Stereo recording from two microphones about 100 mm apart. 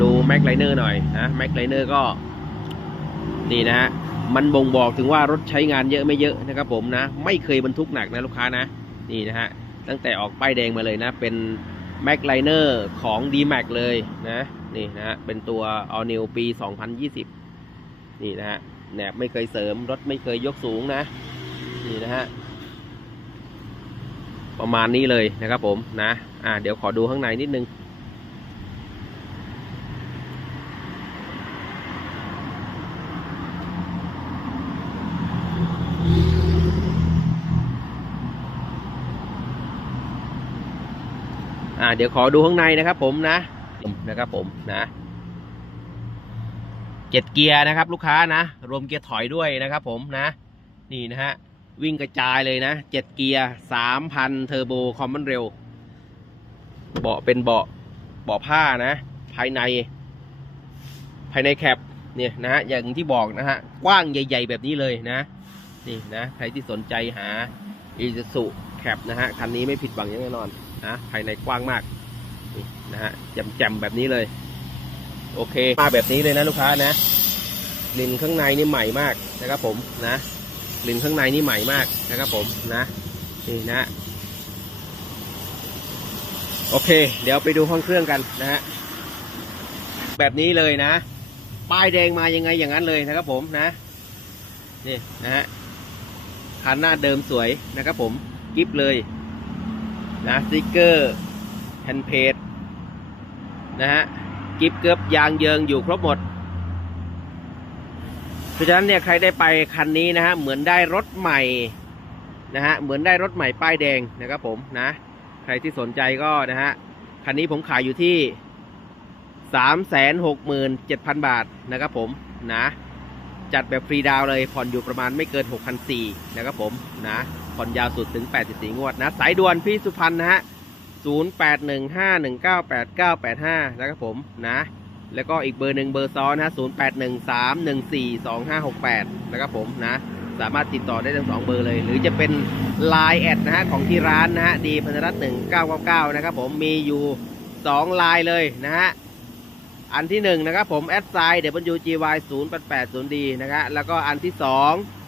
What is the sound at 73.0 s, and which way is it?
Speech, 20° right (ahead or behind).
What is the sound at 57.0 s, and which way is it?
Speech, 10° right (ahead or behind).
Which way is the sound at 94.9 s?
50° left (ahead or behind).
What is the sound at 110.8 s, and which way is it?
Speech, centre (ahead or behind).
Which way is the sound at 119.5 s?
15° left (ahead or behind).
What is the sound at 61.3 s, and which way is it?
Speech, 5° right (ahead or behind).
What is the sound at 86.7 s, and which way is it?
Speech, 25° right (ahead or behind).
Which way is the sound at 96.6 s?
40° left (ahead or behind).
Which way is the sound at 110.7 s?
5° left (ahead or behind).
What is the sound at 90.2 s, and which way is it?
A man's voice, 30° left (ahead or behind).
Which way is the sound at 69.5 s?
25° right (ahead or behind).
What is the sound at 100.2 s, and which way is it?
Speech, 20° left (ahead or behind).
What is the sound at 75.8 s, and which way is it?
Speech, 30° right (ahead or behind).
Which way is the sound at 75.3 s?
15° right (ahead or behind).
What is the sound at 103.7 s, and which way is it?
Speech, 20° left (ahead or behind).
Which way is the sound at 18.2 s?
30° right (ahead or behind).